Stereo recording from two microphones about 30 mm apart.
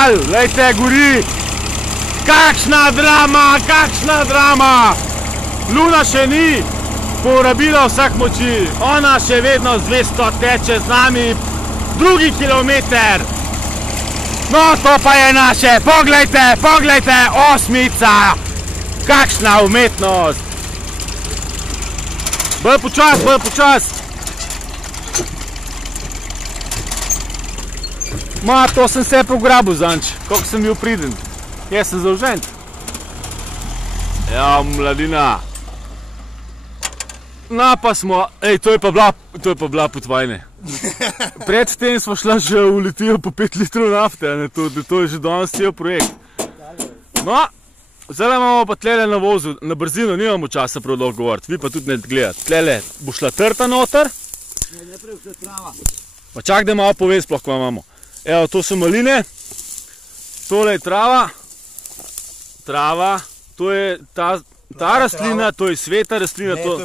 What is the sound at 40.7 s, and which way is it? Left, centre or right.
Speech, centre.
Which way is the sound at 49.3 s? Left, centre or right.
Centre.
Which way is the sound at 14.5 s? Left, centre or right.
Centre.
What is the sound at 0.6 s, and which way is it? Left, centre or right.
Speech, centre.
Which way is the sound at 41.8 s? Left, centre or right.
Left.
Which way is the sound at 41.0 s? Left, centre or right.
Left.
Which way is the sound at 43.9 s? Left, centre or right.
Left.